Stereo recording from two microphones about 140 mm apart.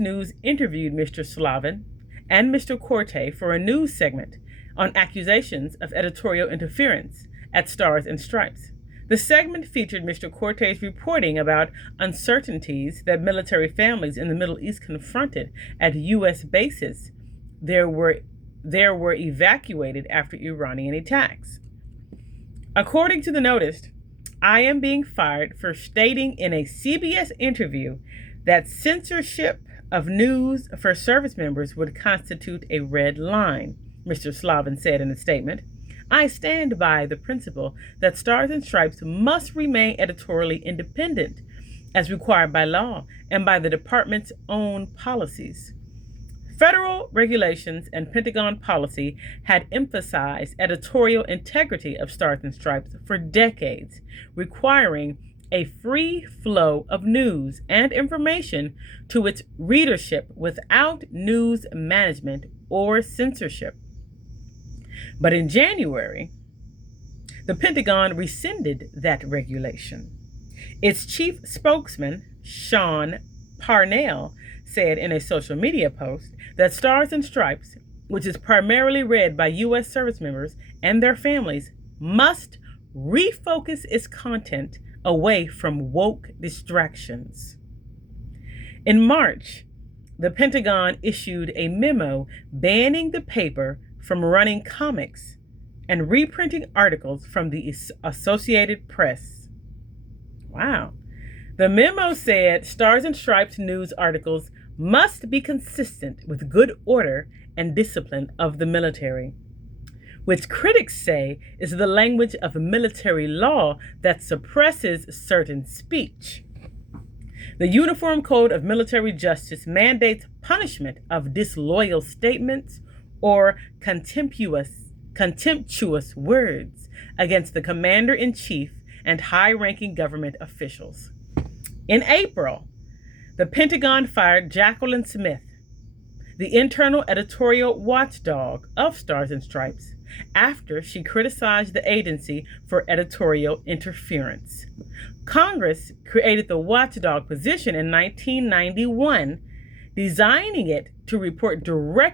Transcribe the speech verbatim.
News interviewed Mister Slavin and Mister Corte for a news segment on accusations of editorial interference at Stars and Stripes. The segment featured Mister Corte's reporting about uncertainties that military families in the Middle East confronted at U S bases there were, there were evacuated after Iranian attacks. According to the notice, I am being fired for stating in a C B S interview that censorship of news for service members would constitute a red line, Mister Slavin said in a statement. I stand by the principle that Stars and Stripes must remain editorially independent, as required by law and by the department's own policies. Federal regulations and Pentagon policy had emphasized editorial integrity of Stars and Stripes for decades, requiring a free flow of news and information to its readership without news management or censorship. But in January, the Pentagon rescinded that regulation. Its chief spokesman, Sean Parnell, said in a social media post that Stars and Stripes, which is primarily read by U S service members and their families, must refocus its content away from woke distractions. In March, the Pentagon issued a memo banning the paper from running comics and reprinting articles from the Associated Press. Wow. The memo said Stars and Stripes news articles must be consistent with good order and discipline of the military, which critics say is the language of military law that suppresses certain speech. The Uniform Code of Military Justice mandates punishment of disloyal statements or contemptuous, contemptuous words against the commander-in-chief and high-ranking government officials. In April, the Pentagon fired Jacqueline Smith, the internal editorial watchdog of Stars and Stripes, after she criticized the agency for editorial interference. Congress created the watchdog position in nineteen ninety-one, designing it to report directly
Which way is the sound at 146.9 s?
35° left (ahead or behind).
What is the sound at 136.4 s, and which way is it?
A woman's voice, 40° left (ahead or behind).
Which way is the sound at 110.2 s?
35° left (ahead or behind).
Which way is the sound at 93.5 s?
30° left (ahead or behind).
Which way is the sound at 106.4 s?
50° right (ahead or behind).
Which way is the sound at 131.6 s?
35° left (ahead or behind).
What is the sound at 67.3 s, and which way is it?
Speech, 35° left (ahead or behind).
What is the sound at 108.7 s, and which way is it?
Speech, 30° left (ahead or behind).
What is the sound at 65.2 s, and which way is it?
Speech, 35° left (ahead or behind).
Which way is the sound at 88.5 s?
35° left (ahead or behind).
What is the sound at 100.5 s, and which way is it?
Speech, 35° left (ahead or behind).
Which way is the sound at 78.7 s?
35° left (ahead or behind).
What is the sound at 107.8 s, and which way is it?
Speech, 35° left (ahead or behind).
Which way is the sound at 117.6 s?
35° left (ahead or behind).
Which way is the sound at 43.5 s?
35° left (ahead or behind).